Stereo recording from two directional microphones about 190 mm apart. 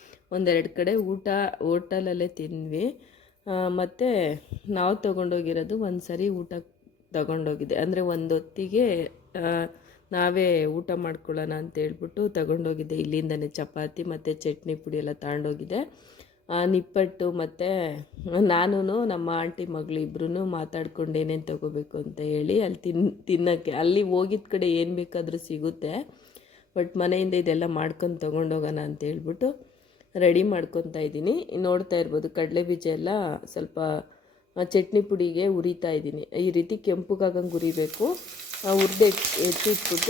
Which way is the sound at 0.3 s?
50° left (ahead or behind).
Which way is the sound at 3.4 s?
30° left (ahead or behind).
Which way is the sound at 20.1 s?
30° left (ahead or behind).